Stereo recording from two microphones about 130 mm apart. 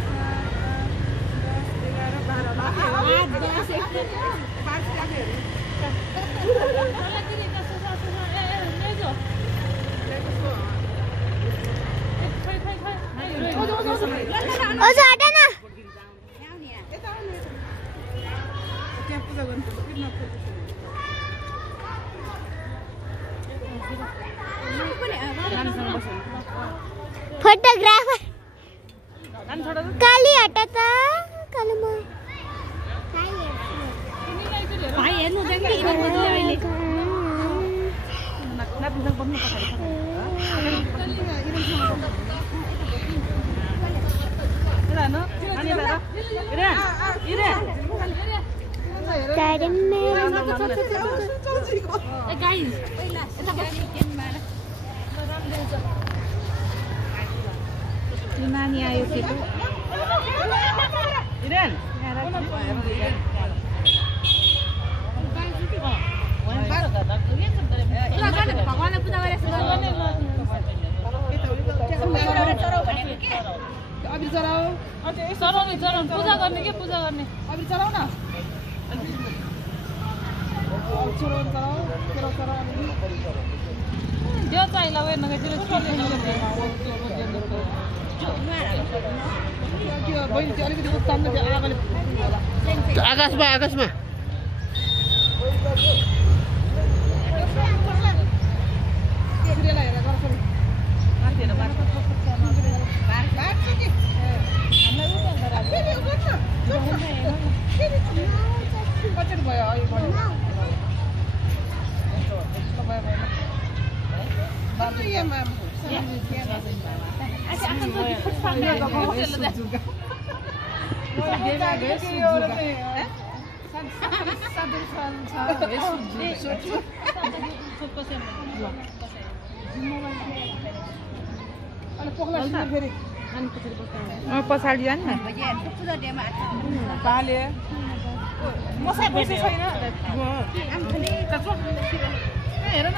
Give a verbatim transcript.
photographer काली हटाता कालमा भाइ हेर्नु देख्नु के भन्दै अहिले नाप्नु बन्नु पर्छ न अनि बारा इरे इरे टाइम में ए गाइस यता नानी आयो केटो इरेन भगवानलाई पूजा गरेछ अबि चराऊ चराउने चराउने पूजा गर्ने के पूजा गर्ने अबि चराऊ न चराऊ चराऊ चराऊ चराऊ त्यो चाहिँ लगाए नगेतिर छोड्ने नगेतिर आकाशमा आकाशमा पछाडि जाने पाले मसा बसे छैन हेर न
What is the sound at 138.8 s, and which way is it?
Speech, 20° left (ahead or behind).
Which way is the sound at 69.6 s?
35° left (ahead or behind).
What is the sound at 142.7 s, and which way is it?
Speech, 25° left (ahead or behind).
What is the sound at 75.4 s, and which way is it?
Speech, 35° left (ahead or behind).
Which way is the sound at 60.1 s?
15° left (ahead or behind).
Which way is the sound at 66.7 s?
30° left (ahead or behind).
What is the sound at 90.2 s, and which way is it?
Speech, 45° left (ahead or behind).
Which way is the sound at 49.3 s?
10° right (ahead or behind).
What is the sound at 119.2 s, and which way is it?
Chatter, 25° left (ahead or behind).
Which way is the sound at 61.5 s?
15° right (ahead or behind).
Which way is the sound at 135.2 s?
20° left (ahead or behind).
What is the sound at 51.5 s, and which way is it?
Speech, 20° left (ahead or behind).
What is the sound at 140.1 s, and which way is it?
Speech, 10° left (ahead or behind).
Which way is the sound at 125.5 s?
25° left (ahead or behind).